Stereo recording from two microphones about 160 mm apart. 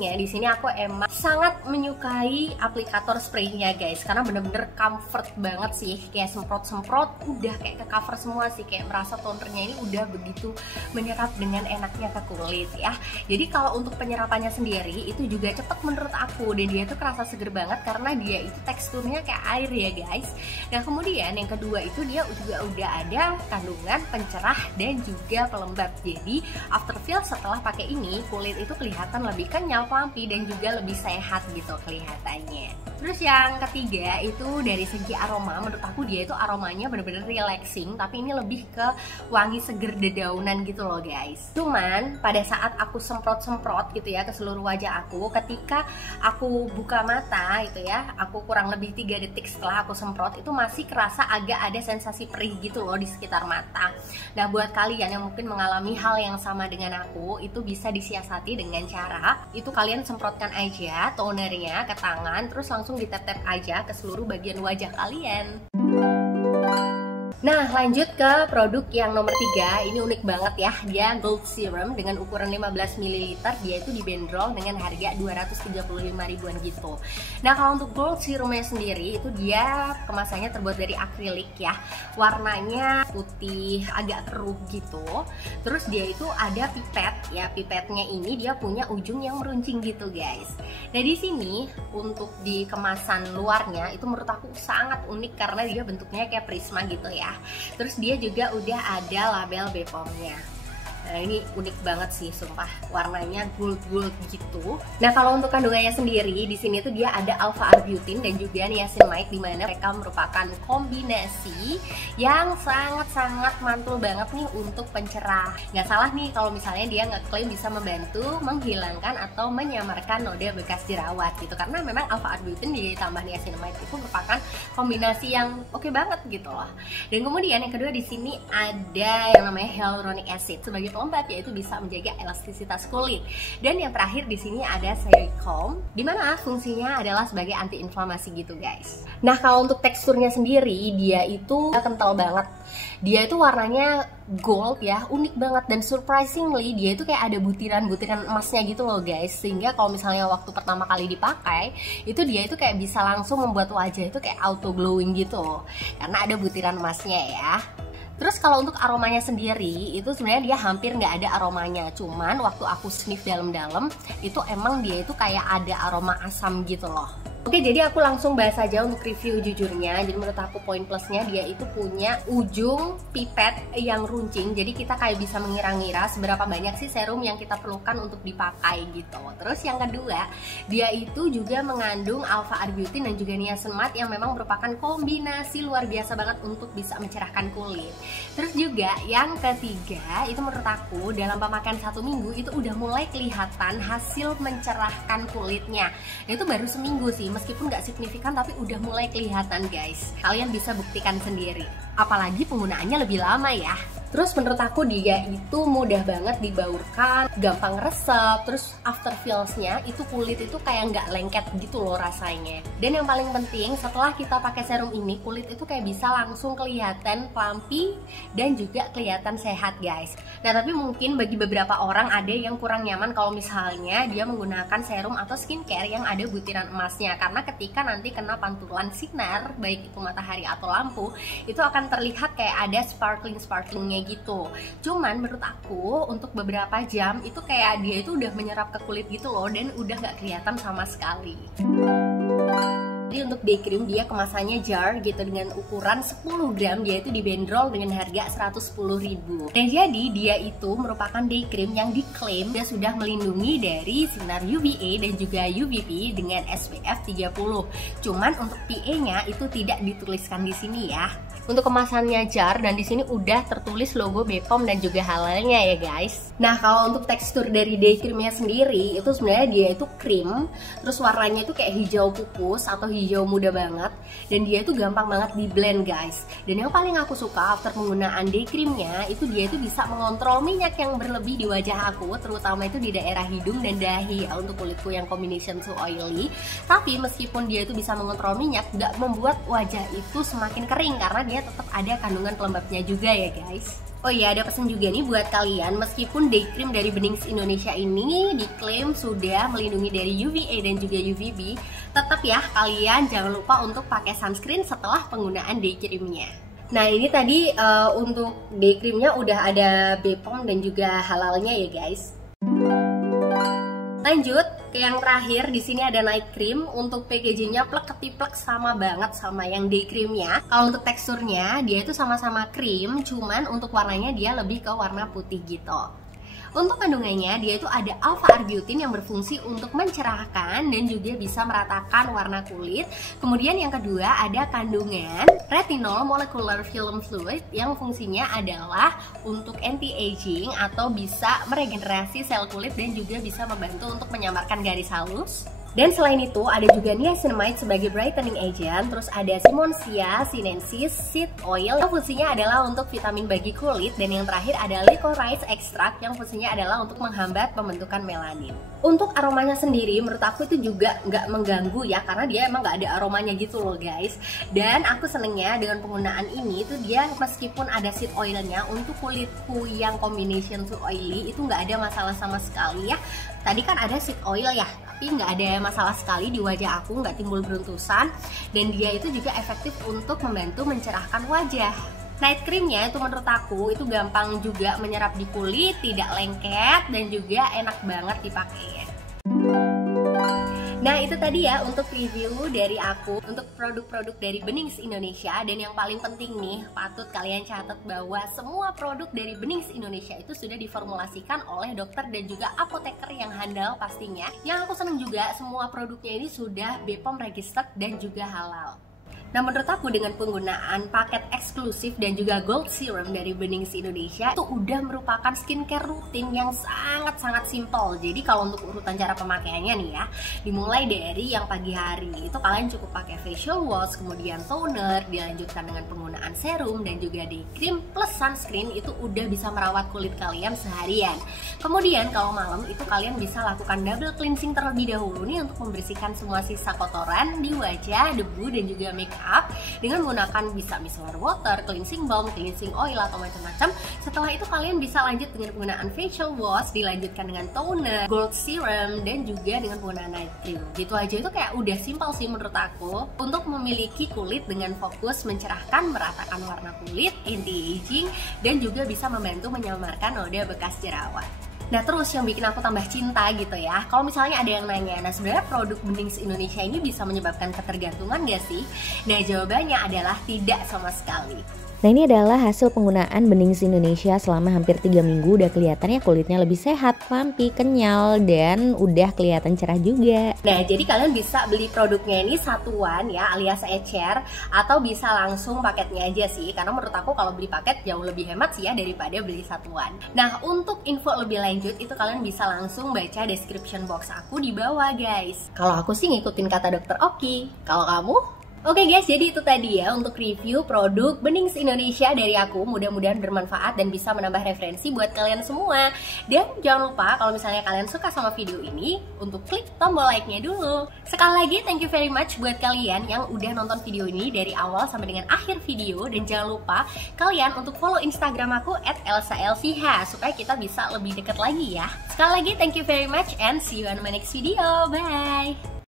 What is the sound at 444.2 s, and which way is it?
A woman's voice, 10° right (ahead or behind).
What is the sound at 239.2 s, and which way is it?
A woman's voice, 15° right (ahead or behind).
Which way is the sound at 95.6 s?
10° right (ahead or behind).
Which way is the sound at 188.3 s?
15° right (ahead or behind).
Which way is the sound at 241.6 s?
Centre (ahead or behind).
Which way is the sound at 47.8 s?
10° right (ahead or behind).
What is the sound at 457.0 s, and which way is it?
A woman's voice, 15° right (ahead or behind).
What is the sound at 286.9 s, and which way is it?
A woman's voice, 15° right (ahead or behind).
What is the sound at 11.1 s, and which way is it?
A woman's voice, 15° right (ahead or behind).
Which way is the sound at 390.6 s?
15° right (ahead or behind).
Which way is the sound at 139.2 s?
15° right (ahead or behind).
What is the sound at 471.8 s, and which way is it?
A woman's voice, centre (ahead or behind).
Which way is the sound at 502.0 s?
15° right (ahead or behind).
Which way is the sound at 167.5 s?
15° right (ahead or behind).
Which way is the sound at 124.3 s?
15° right (ahead or behind).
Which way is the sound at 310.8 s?
15° right (ahead or behind).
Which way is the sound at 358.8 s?
15° right (ahead or behind).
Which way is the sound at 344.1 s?
10° right (ahead or behind).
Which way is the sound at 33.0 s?
15° right (ahead or behind).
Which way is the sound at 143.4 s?
15° right (ahead or behind).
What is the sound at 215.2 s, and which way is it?
A woman's voice, 15° right (ahead or behind).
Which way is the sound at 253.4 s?
15° right (ahead or behind).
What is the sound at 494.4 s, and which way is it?
A woman's voice, 15° right (ahead or behind).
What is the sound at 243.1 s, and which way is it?
A woman's voice, 15° right (ahead or behind).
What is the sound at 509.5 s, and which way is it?
A woman's voice, 10° right (ahead or behind).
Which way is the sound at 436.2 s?
15° right (ahead or behind).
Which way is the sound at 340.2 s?
5° right (ahead or behind).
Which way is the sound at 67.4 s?
10° right (ahead or behind).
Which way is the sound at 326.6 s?
20° right (ahead or behind).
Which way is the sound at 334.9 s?
15° right (ahead or behind).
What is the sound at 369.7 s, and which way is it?
A woman's voice, 15° right (ahead or behind).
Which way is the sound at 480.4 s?
10° right (ahead or behind).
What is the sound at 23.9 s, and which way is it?
A woman's voice, 10° right (ahead or behind).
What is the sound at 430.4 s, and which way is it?
A woman's voice, 15° right (ahead or behind).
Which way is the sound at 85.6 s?
15° right (ahead or behind).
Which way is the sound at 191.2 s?
15° right (ahead or behind).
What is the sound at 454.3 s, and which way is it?
A woman's voice, 15° right (ahead or behind).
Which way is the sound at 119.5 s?
15° right (ahead or behind).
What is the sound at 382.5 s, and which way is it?
A woman's voice, 10° right (ahead or behind).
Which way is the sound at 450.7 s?
10° right (ahead or behind).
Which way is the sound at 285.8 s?
15° right (ahead or behind).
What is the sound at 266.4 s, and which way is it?
A woman's voice, 15° right (ahead or behind).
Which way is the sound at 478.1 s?
Centre (ahead or behind).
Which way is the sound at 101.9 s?
10° right (ahead or behind).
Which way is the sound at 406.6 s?
15° right (ahead or behind).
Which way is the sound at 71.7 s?
15° right (ahead or behind).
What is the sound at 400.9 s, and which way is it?
A woman's voice, 15° right (ahead or behind).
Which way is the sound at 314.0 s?
15° right (ahead or behind).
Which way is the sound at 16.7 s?
10° right (ahead or behind).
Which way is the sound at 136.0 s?
15° right (ahead or behind).